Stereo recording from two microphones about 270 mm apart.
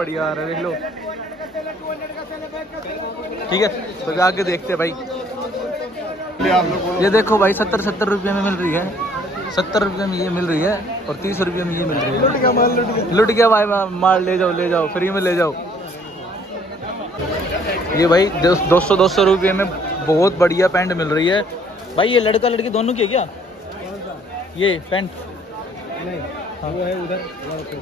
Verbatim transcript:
बढ़िया आ रहा है, देख लो। ठीक है, तो आगे देखते हैं भाई। ये देखो भाई सत्तर सत्तर रुपये में मिल रही है, सत्तर रुपये में ये मिल रही है और तीस रुपये में ये मिल रही है। लुट गया माल, लुट गया लुट गया भाई माल। ले जाओ ले जाओ, फ्री में ले जाओ। ये भाई दो सौ दो सौ रुपये में बहुत बढ़िया पैंट मिल रही है भाई। ये लड़का लड़की दोनों की है क्या ये पैंट? नहीं, हाँ। वो है उधर।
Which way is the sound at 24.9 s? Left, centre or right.
Centre.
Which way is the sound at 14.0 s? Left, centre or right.
Centre.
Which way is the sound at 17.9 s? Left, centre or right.
Centre.